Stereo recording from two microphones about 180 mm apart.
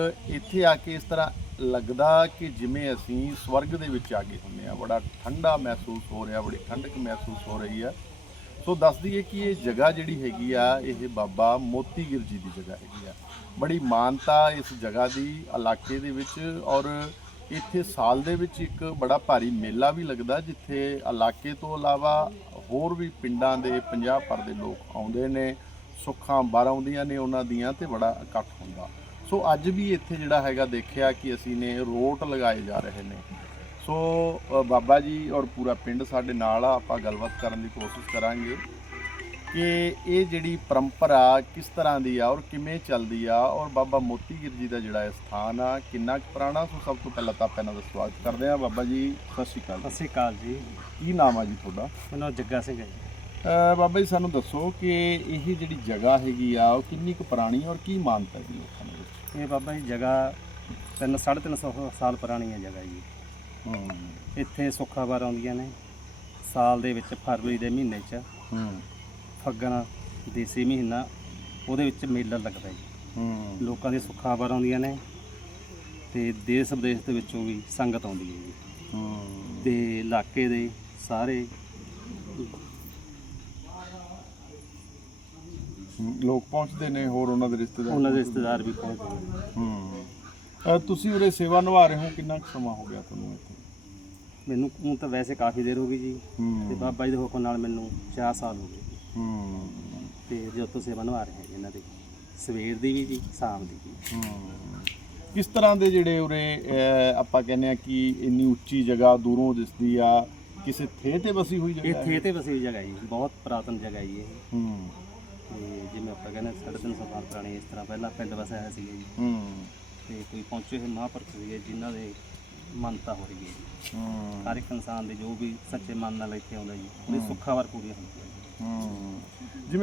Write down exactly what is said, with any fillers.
ਇੱਥੇ ਆ ਕੇ ਇਸ ਤਰ੍ਹਾਂ ਲੱਗਦਾ ਕਿ ਜਿਵੇਂ ਅਸੀਂ ਸਵਰਗ ਦੇ ਵਿੱਚ ਆ ਗਏ ਹੁੰਦੇ ਆ। ਬੜਾ ਠੰਡਾ ਮਹਿਸੂਸ ਹੋ ਰਿਹਾ, ਬੜੀ ਠੰਡਕ ਮਹਿਸੂਸ ਹੋ ਰਹੀ ਆ। ਸੋ ਦੱਸ ਦਈਏ ਕਿ ਇਹ ਜਗ੍ਹਾ ਜਿਹੜੀ ਹੈਗੀ ਆ ਇਹ ਬਾਬਾ ਮੋਤੀਗਿਰ ਜੀ ਦੀ ਜਗ੍ਹਾ ਹੈਗੀ ਆ। ਬੜੀ ਮਾਨਤਾ ਇਸ ਜਗ੍ਹਾ ਦੀ ਇਲਾਕੇ ਦੇ ਵਿੱਚ, ਔਰ ਇੱਥੇ ਸਾਲ ਦੇ ਵਿੱਚ ਇੱਕ ਬੜਾ ਭਾਰੀ ਮੇਲਾ ਵੀ ਲੱਗਦਾ ਜਿੱਥੇ ਇਲਾਕੇ ਤੋਂ ਇਲਾਵਾ ਹੋਰ ਵੀ ਪਿੰਡਾਂ ਦੇ ਪੰਜਾਹ ਭਰ ਦੇ ਲੋਕ ਆਉਂਦੇ ਨੇ, ਸੁੱਖਾਂ ਬਾਹਰ ਆਉਂਦੀਆਂ ਨੇ ਉਹਨਾਂ ਦੀਆਂ, ਤੇ ਬੜਾ ਇਕੱਠ ਹੁੰਦਾ। ਸੋ ਅੱਜ ਵੀ ਇੱਥੇ ਜਿਹੜਾ ਹੈਗਾ ਦੇਖਿਆ ਕਿ ਅਸੀਂ ਨੇ ਰੋਟ ਲਗਾਏ ਜਾ ਰਹੇ ਨੇ। ਸੋ ਬਾਬਾ ਜੀ ਔਰ ਪੂਰਾ ਪਿੰਡ ਸਾਡੇ ਨਾਲ ਆ, ਆਪਾਂ ਗੱਲਬਾਤ ਕਰਨ ਦੀ ਕੋਸ਼ਿਸ਼ ਕਰਾਂਗੇ ਕਿ ਇਹ ਜਿਹੜੀ ਪਰੰਪਰਾ ਕਿਸ ਤਰ੍ਹਾਂ ਦੀ ਆ ਔਰ ਕਿਵੇਂ ਚੱਲਦੀ ਆ, ਔਰ ਬਾਬਾ ਮੋਤੀਗਿਰ ਜੀ ਦਾ ਜਿਹੜਾ ਇਹ ਸਥਾਨ ਆ ਕਿੰਨਾ ਕੁ ਪੁਰਾਣਾ। ਸੋ ਸਭ ਤੋਂ ਪਹਿਲਾਂ ਤਾਂ ਆਪਾਂ ਇਹਨਾਂ ਦਾ ਸਵਾਗਤ ਕਰਦੇ ਹਾਂ। ਬਾਬਾ ਜੀ ਸਤਿ ਸ਼੍ਰੀ ਅਕਾਲ। ਸਤਿ ਸ਼੍ਰੀ ਅਕਾਲ ਜੀ। ਕੀ ਨਾਮ ਆ ਜੀ ਤੁਹਾਡਾ? ਮੇਰਾ ਨਾਮ ਜੱਗਾ ਸਿੰਘ ਹੈ ਜੀ। ਬਾਬਾ ਜੀ ਸਾਨੂੰ ਦੱਸੋ ਕਿ ਇਹ ਜਿਹੜੀ ਜਗ੍ਹਾ ਹੈਗੀ ਆ ਉਹ ਕਿੰਨੀ ਕੁ ਪੁਰਾਣੀ ਔਰ ਕੀ ਮਾਨਤਾ ਹੈ ਜੀ ਲੋਕਾਂ ਦੇ ਵਿੱਚ? ਇਹ ਬਾਬਾ ਜੀ ਜਗ੍ਹਾ ਤਿੰਨ ਸਾਢੇ ਤਿੰਨ ਸੌ ਸਾਲ ਪੁਰਾਣੀ ਹੈ ਜਗ੍ਹਾ ਜੀ। ਇੱਥੇ ਸੁੱਖਾਂ ਬਾਹਰ ਆਉਂਦੀਆਂ ਨੇ ਸਾਲ ਦੇ ਵਿੱਚ ਫਰਵਰੀ ਦੇ ਮਹੀਨੇ 'ਚ। ਫੱਗਣ ਦੇਸੀ ਮਹੀਨਾ, ਉਹਦੇ ਵਿੱਚ ਮੇਲਾ ਲੱਗਦਾ ਜੀ। ਲੋਕਾਂ ਦੀ ਸੁੱਖਾਂ ਬਾਹਰ ਆਉਂਦੀਆਂ ਨੇ ਅਤੇ ਦੇਸ਼ ਵਿਦੇਸ਼ ਦੇ ਵਿੱਚੋਂ ਵੀ ਸੰਗਤ ਆਉਂਦੀ ਹੈ ਜੀ। ਅਤੇ ਇਲਾਕੇ ਦੇ ਸਾਰੇ ਲੋਕ ਪਹੁੰਚਦੇ ਨੇ, ਹੋਰ ਉਹਨਾਂ ਦੇ ਰਿਸ਼ਤੇਦਾਰ ਉਹਨਾਂ ਦੇ ਰਿਸ਼ਤੇਦਾਰ ਵੀ ਪਹੁੰਚਦੇ ਨੇ। ਤੁਸੀਂ ਉਰੇ ਸੇਵਾ ਨਿਭਾ ਰਹੇ ਹੋ, ਕਿੰਨਾ ਕੁ ਸਮਾਂ ਹੋ ਗਿਆ ਤੁਹਾਨੂੰ ਇੱਥੇ? ਮੈਨੂੰ ਹੁਣ ਤਾਂ ਵੈਸੇ ਕਾਫੀ ਦੇਰ ਹੋ ਗਈ ਜੀ, ਅਤੇ ਬਾਬਾ ਜੀ ਦੇ ਹੁਕਮ ਨਾਲ ਮੈਨੂੰ ਚਾਰ ਸਾਲ ਹੋ ਗਏ ਜੀ। ਅਤੇ ਜਦੋਂ ਤੋਂ ਸੇਵਾ ਨਿਭਾ ਰਹੇ ਹਾਂ ਇਹਨਾਂ ਦੀ, ਸਵੇਰ ਦੀ ਵੀ ਜੀ ਸ਼ਾਮ ਦੀ ਵੀ। ਕਿਸ ਤਰ੍ਹਾਂ ਦੇ ਜਿਹੜੇ ਉਰੇ ਆਪਾਂ ਕਹਿੰਦੇ ਹਾਂ ਕਿ ਇੰਨੀ ਉੱਚੀ ਜਗ੍ਹਾ ਦੂਰੋਂ ਦਿਸਦੀ ਆ, ਕਿਸੇ ਥੇਹ 'ਤੇ ਵਸੀ ਹੋਈ ਜਗ੍ਹਾ? ਇਹ ਥੇਹ 'ਤੇ ਵਸੀ ਹੋਈ ਜਗ੍ਹਾ ਜੀ, ਬਹੁਤ ਪੁਰਾਤਨ ਜਗ੍ਹਾ ਜੀ ਇਹ। ਅਤੇ ਜਿਵੇਂ ਆਪਾਂ ਕਹਿੰਦੇ ਸਾਢੇ ਤਿੰਨ ਸੌ ਸਾਲ ਪੁਰਾਣੀ, ਇਸ ਤਰ੍ਹਾਂ ਪਹਿਲਾਂ ਪਿੰਡ ਵਸਿਆ ਸੀਗਾ ਜੀ। ਅਤੇ ਕੋਈ ਪਹੁੰਚੇ ਹੋਏ ਮਹਾਂਪੁਰਖ ਸੀਗੇ ਜਿਨ੍ਹਾਂ ਦੇ ਮੰਨਤਾ ਹੋ ਰਹੀ ਹੈ ਜੀ। ਹਰ ਇੱਕ ਇਨਸਾਨ ਦੇ ਜੋ ਵੀ ਸੱਚੇ ਮਨ ਨਾਲ ਇੱਥੇ ਆਉਂਦਾ ਜੀ, ਉਹਦੀ ਸੁੱਖਾਂ ਵਾਰ ਪੂਰੀਆਂ ਹੁੰਦੀਆਂ ਜੀ। ਜਿਵੇਂ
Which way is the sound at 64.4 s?
10° left (ahead or behind).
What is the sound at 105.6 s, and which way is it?
Speech, 35° left (ahead or behind).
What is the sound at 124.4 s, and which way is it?
Speech, 10° right (ahead or behind).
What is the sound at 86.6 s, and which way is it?
Speech, 35° left (ahead or behind).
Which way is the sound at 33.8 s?
10° left (ahead or behind).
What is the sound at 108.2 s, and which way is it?
Speech, 35° left (ahead or behind).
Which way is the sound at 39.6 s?
10° left (ahead or behind).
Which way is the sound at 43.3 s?
10° left (ahead or behind).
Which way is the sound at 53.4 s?
30° left (ahead or behind).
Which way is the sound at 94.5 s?
15° left (ahead or behind).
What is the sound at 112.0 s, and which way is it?
Speech, 15° left (ahead or behind).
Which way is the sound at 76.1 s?
5° left (ahead or behind).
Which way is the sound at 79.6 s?
10° left (ahead or behind).